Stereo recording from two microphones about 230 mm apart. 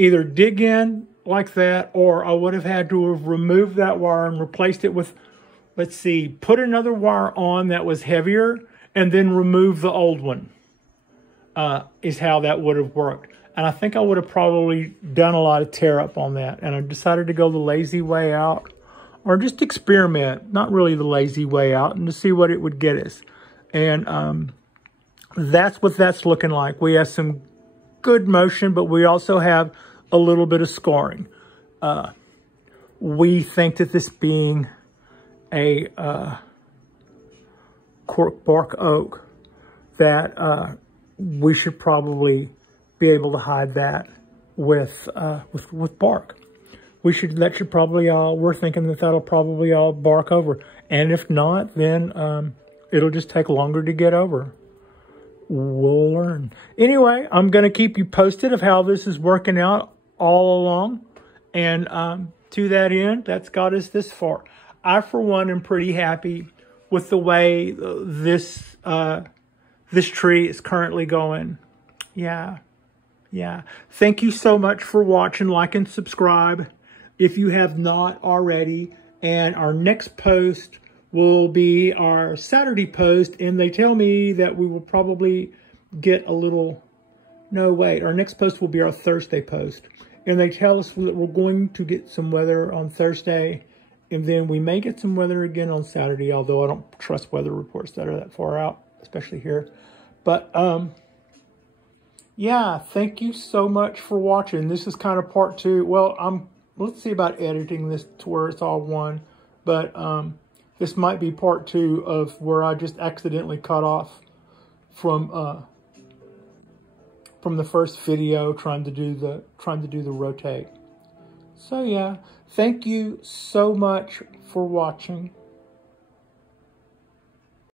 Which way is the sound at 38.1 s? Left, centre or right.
Centre.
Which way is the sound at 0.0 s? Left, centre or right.
Centre.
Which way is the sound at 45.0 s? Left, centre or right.
Centre.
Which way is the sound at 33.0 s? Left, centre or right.
Centre.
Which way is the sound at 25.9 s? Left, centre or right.
Centre.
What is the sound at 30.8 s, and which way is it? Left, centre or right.
Speech, centre.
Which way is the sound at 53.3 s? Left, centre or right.
Left.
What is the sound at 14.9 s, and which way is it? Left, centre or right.
Speech, centre.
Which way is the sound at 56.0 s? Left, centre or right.
Centre.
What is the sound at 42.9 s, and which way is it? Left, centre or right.
Speech, centre.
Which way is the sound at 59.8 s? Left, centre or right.
Centre.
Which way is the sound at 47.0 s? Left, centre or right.
Centre.